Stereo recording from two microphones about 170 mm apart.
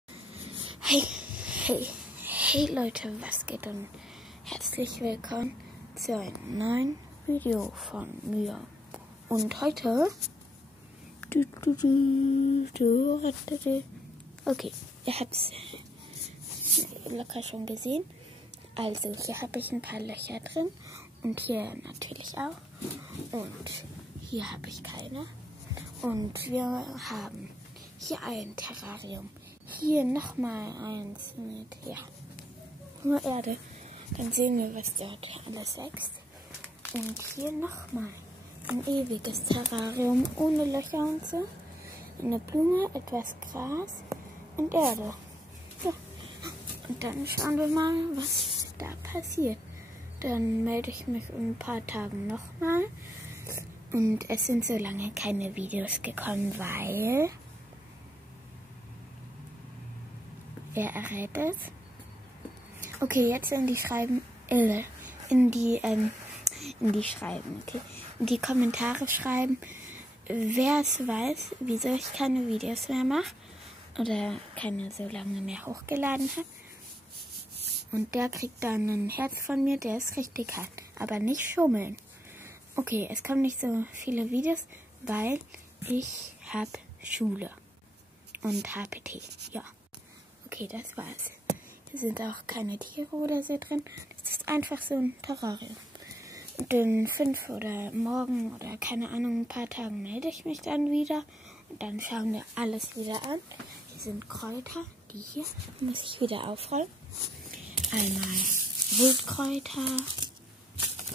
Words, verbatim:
Hey, hey, hey Leute, was geht und herzlich willkommen zu einem neuen Video von mir. Und heute... Okay, ihr habt es locker schon gesehen. Also hier habe ich ein paar Löcher drin und hier natürlich auch. Und hier habe ich keine. Und wir haben hier ein Terrarium. Hier nochmal eins mit, ja, nur Erde. Dann sehen wir, was dort alles wächst. Und hier nochmal ein ewiges Terrarium ohne Löcher und so. Eine Blume, etwas Gras und Erde. Ja. Und dann schauen wir mal, was da passiert. Dann melde ich mich in ein paar Tagen nochmal. Und es sind so lange keine Videos gekommen, weil... Wer errät es? Okay, jetzt in die Schreiben... Äh, in die, ähm... In die Schreiben, okay? In die Kommentare schreiben, wer es weiß, wieso ich keine Videos mehr mache. Oder keine so lange mehr hochgeladen habe. Und der kriegt dann ein Herz von mir, der ist richtig hart. Aber nicht schummeln. Okay, es kommen nicht so viele Videos, weil ich habe Schule. Und H P T, ja. Okay, das war's. Hier sind auch keine Tiere oder so drin. Das ist einfach so ein Terrarium. Und in fünf oder morgen oder keine Ahnung, ein paar Tagen melde ich mich dann wieder. Und dann schauen wir alles wieder an. Hier sind Kräuter. Die hier muss ich wieder aufrollen. Einmal Wildkräuter.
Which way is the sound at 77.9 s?
15° right (ahead or behind).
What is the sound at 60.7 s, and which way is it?
A woman's voice, 10° right (ahead or behind).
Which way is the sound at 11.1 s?
15° left (ahead or behind).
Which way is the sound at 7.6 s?
Centre (ahead or behind).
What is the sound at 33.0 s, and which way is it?
A woman's voice, 15° right (ahead or behind).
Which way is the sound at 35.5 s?
20° right (ahead or behind).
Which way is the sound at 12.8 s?
40° left (ahead or behind).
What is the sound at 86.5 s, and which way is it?
Speech, 5° right (ahead or behind).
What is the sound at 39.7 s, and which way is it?
A woman's voice, 20° right (ahead or behind).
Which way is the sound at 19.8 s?
75° right (ahead or behind).